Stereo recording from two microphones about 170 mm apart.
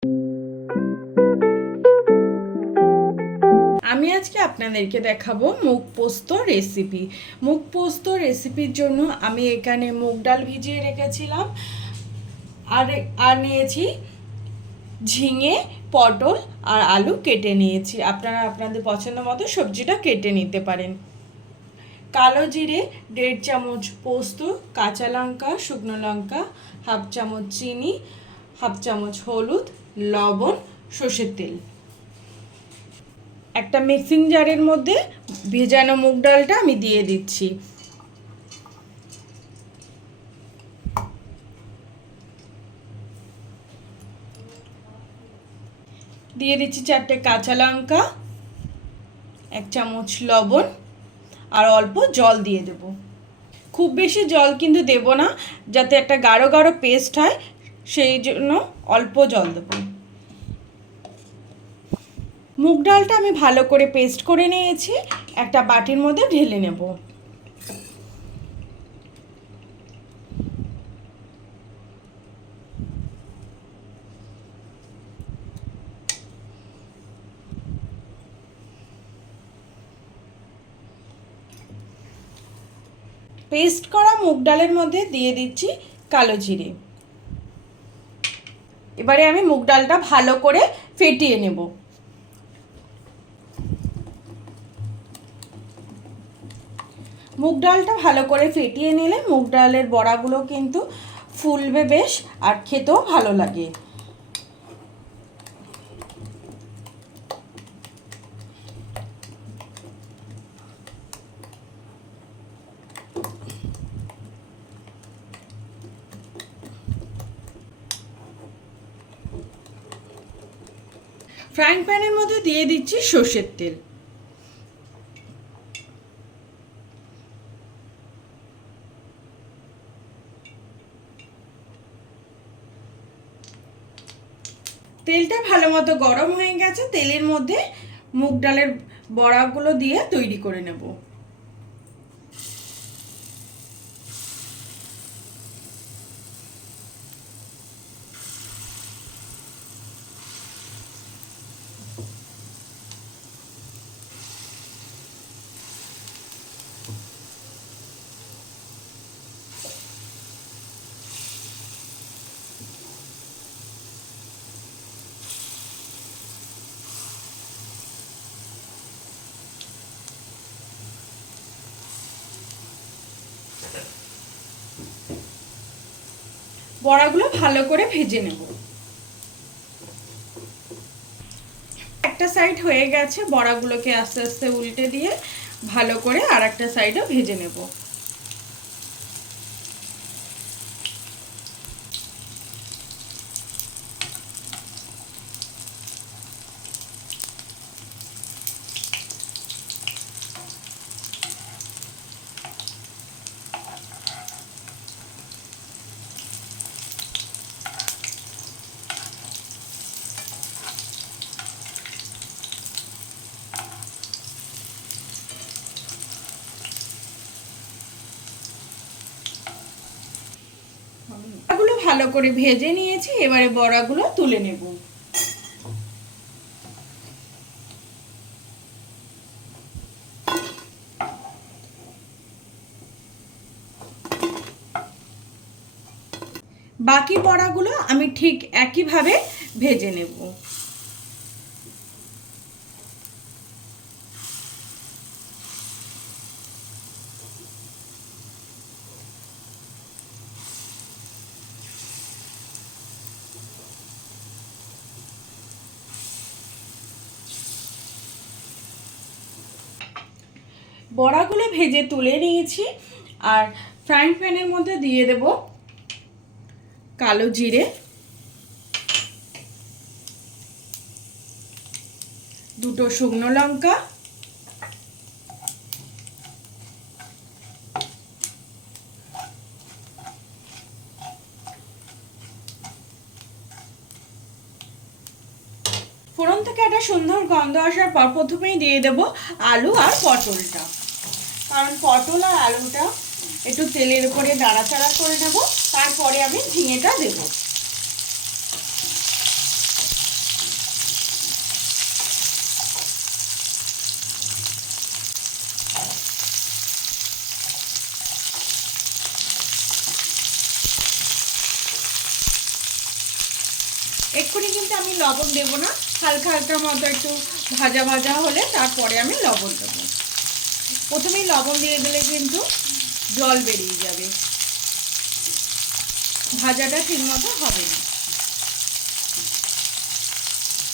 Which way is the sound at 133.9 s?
Centre (ahead or behind).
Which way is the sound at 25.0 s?
40° right (ahead or behind).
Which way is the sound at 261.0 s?
35° right (ahead or behind).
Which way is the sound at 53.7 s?
50° right (ahead or behind).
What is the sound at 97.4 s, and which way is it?
A woman's voice, 30° right (ahead or behind).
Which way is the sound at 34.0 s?
5° right (ahead or behind).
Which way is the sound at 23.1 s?
50° right (ahead or behind).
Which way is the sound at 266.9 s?
55° right (ahead or behind).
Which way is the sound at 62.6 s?
45° right (ahead or behind).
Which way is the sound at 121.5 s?
70° right (ahead or behind).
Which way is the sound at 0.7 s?
Centre (ahead or behind).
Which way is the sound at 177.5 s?
65° right (ahead or behind).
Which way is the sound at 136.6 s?
65° right (ahead or behind).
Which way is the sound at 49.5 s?
50° right (ahead or behind).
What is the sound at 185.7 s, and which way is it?
Speech, 65° right (ahead or behind).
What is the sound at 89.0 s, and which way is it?
Speech, 25° right (ahead or behind).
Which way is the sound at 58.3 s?
40° right (ahead or behind).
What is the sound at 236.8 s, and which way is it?
A woman's voice, 70° right (ahead or behind).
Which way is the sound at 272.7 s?
70° right (ahead or behind).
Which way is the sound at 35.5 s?
65° right (ahead or behind).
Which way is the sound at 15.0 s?
45° right (ahead or behind).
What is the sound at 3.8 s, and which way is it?
A woman's voice, 70° right (ahead or behind).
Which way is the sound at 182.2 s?
65° right (ahead or behind).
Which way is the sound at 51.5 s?
50° right (ahead or behind).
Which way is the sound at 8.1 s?
60° right (ahead or behind).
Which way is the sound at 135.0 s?
75° right (ahead or behind).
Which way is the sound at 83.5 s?
35° right (ahead or behind).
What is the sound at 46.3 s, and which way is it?
A woman's voice, 50° right (ahead or behind).